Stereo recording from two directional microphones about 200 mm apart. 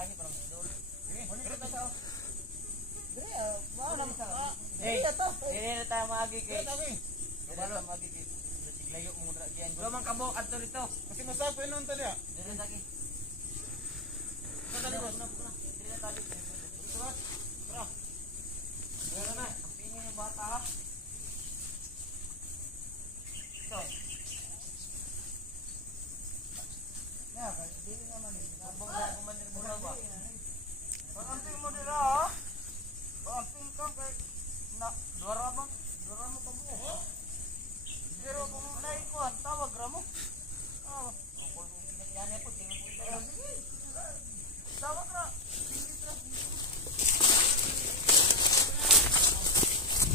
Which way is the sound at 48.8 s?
Centre (ahead or behind).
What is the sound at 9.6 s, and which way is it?
Speech, 10° right (ahead or behind).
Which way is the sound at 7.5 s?
5° right (ahead or behind).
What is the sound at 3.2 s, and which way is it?
Snake, 25° right (ahead or behind).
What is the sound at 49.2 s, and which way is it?
Clip-clop, 20° left (ahead or behind).